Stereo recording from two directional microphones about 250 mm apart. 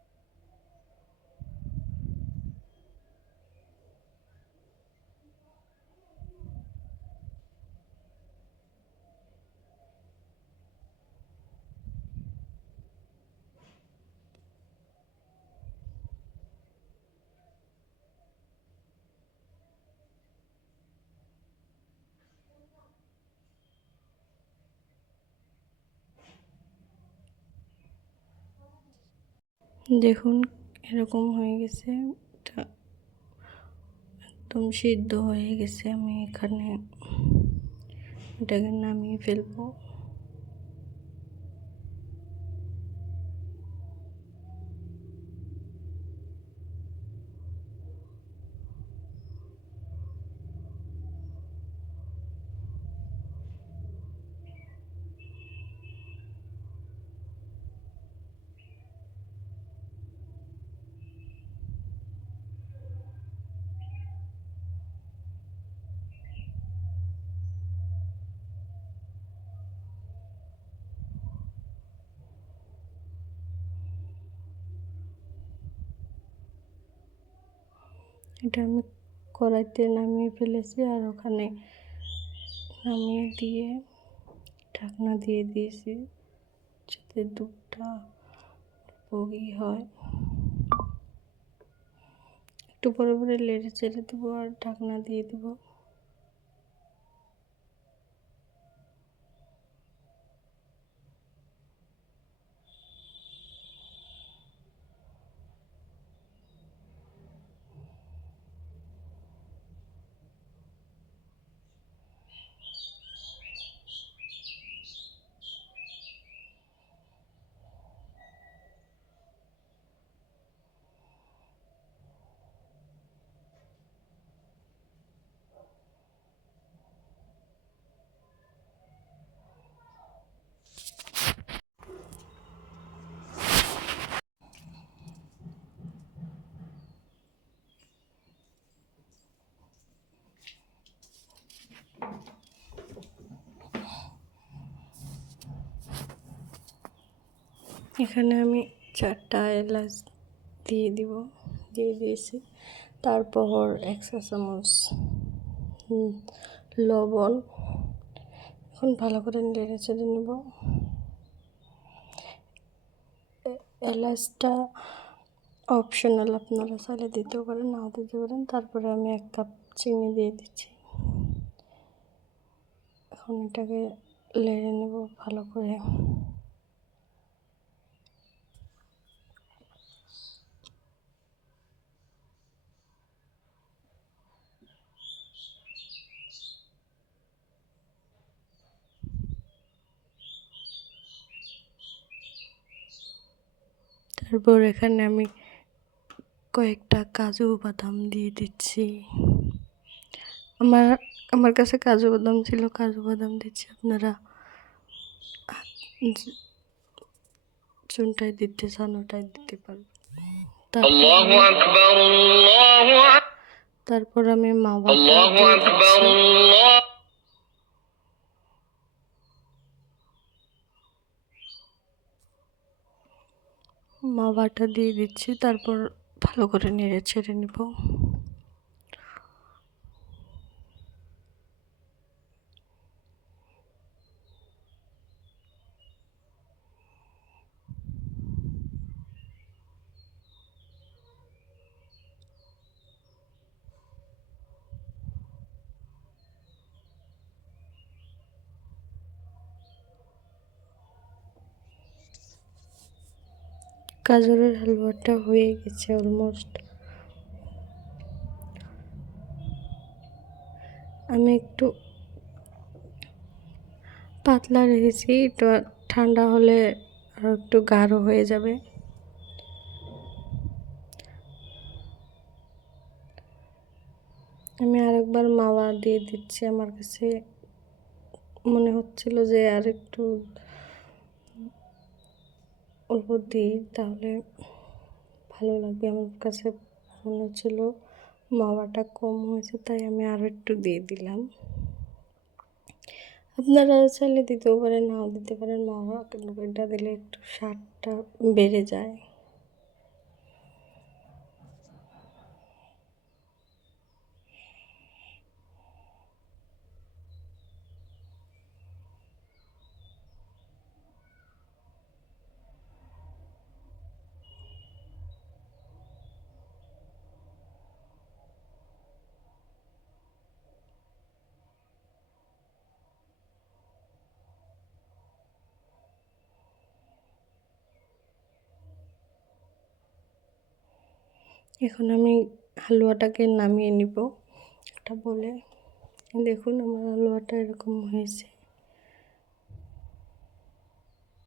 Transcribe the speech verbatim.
দেখুন এরকম হয়ে গেছে, এটা একদম সিদ্ধ হয়ে গেছে। আমি এখানে এটাকে নামিয়ে ফেলবো। এটা আমি কড়াইতে নামিয়ে ফেলেছি, আর ওখানে নামিয়ে দিয়ে ঢাকনা দিয়ে দিয়েছি যাতে দুধটা বগি হয়। একটু পরে পরে লেড়ে চেড়ে দেবো আর ঢাকনা দিয়ে দেবো। এখানে আমি চারটা এলাচ দিয়ে দিব, দিয়ে দিয়েছি। তারপর এক চা চামচ লবণ। এখন ভালো করে নেড়ে চেড়ে নেব। এলাচটা অপশনাল, আপনারা চাইলে দিতেও পারেন, নাও দিতে পারেন। তারপরে আমি এক কাপ চিনি দিয়ে দিচ্ছি। এখন এটাকে নেড়ে নেব ভালো করে। তারপর এখানে আমি কয়েকটা কাজু বাদাম দিয়ে দিচ্ছি। আমার আমার কাছে কাজু বাদাম ছিল, কাজু বাদাম দিচ্ছি। আপনারা চুনটাই দিতে চান ওটাই দিতে পারবেন। তারপর আমি মা মা বাটা দিয়ে দিচ্ছি। তারপর ভালো করে নেড়ে ছেড়ে নিব। গাজরের হালুয়াটা হয়ে গেছে অলমোস্ট। আমি একটু পাতলা রেখেছি, একটু ঠান্ডা হলে আর একটু গাঢ় হয়ে যাবে। আমি আরেকবার মাওয়া দিয়ে দিচ্ছি। আমার কাছে মনে হচ্ছিল যে আর একটু অল্প দিই তাহলে ভালো লাগবে। আমার কাছে মনে হচ্ছিল মাওয়াটা কম হয়েছে, তাই আমি আরও একটু দিয়ে দিলাম। আপনারা চাইলে দিতেও পারেন, নাও দিতে পারেন মাওয়া, কিন্তু এটা দিলে একটু স্বাদটা বেড়ে যায়। এখন আমি হালুয়াটাকে নামিয়ে নিব এটা বলে। দেখুন আমার হালুয়াটা এরকম হয়েছে।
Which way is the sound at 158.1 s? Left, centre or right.
Right.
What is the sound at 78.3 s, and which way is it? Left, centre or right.
Speech, right.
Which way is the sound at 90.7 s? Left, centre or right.
Right.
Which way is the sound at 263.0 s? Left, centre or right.
Right.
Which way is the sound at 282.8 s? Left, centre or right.
Right.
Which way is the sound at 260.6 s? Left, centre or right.
Right.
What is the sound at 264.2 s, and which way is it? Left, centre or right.
A woman's voice, right.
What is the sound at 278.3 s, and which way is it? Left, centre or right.
Speech, right.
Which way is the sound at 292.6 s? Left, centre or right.
Right.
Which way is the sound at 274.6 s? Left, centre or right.
Right.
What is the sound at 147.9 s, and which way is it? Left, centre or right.
A woman's voice, right.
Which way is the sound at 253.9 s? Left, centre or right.
Right.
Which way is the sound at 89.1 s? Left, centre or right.
Centre.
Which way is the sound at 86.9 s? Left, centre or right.
Right.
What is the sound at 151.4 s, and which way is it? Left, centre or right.
Speech, centre.